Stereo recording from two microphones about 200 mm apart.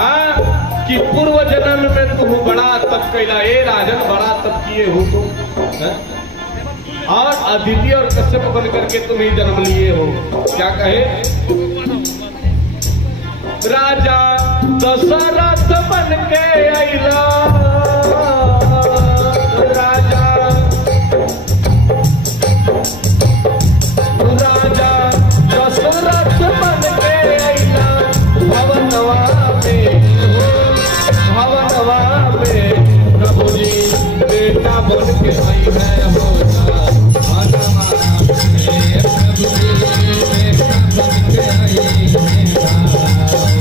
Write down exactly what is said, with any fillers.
कि पूर्व जन्म में तुम बड़ा तप कैला, ए राजन बड़ा तप किए हो तुम, और अदिति और कश्यप बन करके तुम ही जन्म लिए हो। क्या कहे? राजा दशरथ बन के अइला, राजा राजा दशरथ बन के अइला भवनवा में, भवनवा में प्रभु जी बेटा बन के अइला हो, प्रभु जी बेटा बन के अइला।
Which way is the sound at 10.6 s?
60° left (ahead or behind).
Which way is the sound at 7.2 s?
60° left (ahead or behind).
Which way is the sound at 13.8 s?
55° left (ahead or behind).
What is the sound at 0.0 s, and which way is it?
Music, 55° left (ahead or behind).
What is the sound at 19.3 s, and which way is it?
Music, 60° left (ahead or behind).